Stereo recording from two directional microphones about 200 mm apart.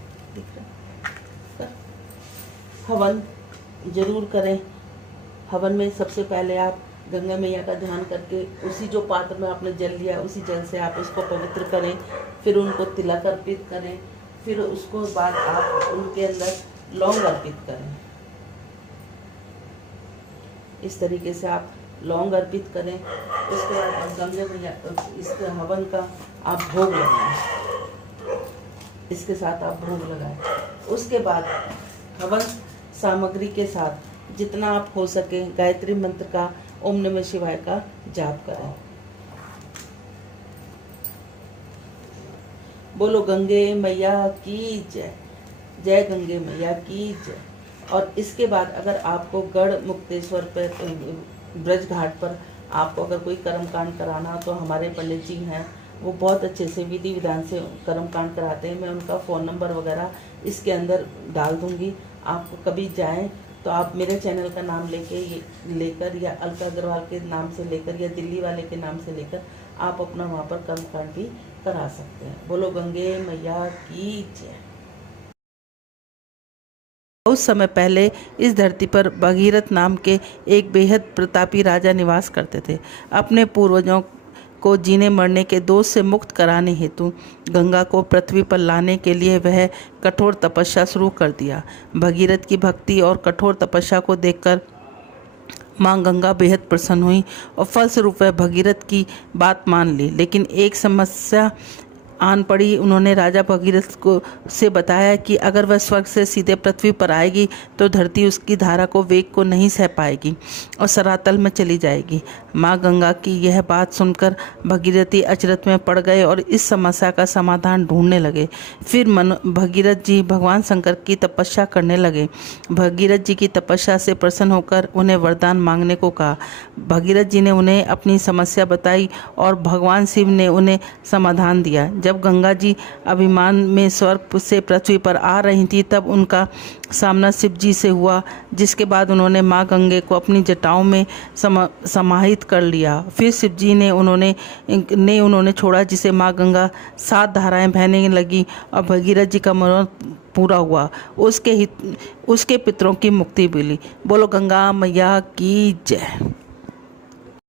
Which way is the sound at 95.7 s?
50° right (ahead or behind).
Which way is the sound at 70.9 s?
35° right (ahead or behind).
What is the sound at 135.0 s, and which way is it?
A woman's voice, 50° right (ahead or behind).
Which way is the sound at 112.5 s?
55° right (ahead or behind).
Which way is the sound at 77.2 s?
50° right (ahead or behind).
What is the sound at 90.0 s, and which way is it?
A man's voice, 50° right (ahead or behind).